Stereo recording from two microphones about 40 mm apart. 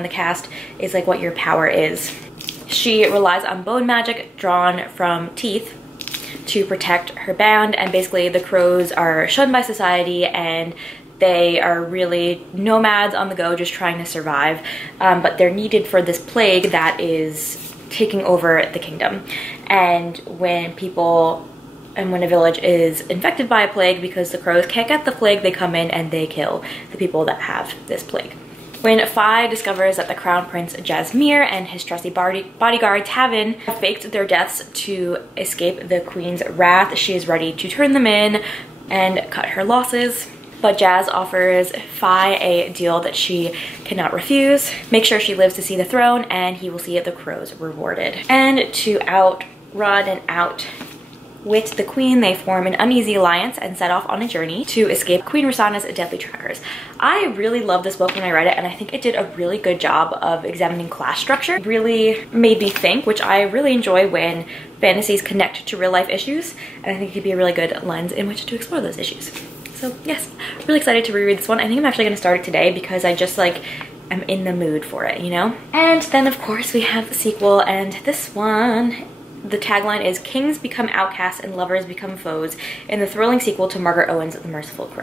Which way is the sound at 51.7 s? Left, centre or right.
Centre.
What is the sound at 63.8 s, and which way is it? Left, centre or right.
A woman's voice, centre.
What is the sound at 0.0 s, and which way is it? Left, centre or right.
Speech, centre.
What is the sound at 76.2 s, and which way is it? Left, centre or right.
A woman's voice, centre.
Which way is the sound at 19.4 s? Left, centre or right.
Centre.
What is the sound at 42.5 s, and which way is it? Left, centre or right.
Speech, centre.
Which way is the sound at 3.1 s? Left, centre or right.
Centre.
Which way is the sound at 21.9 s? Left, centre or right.
Centre.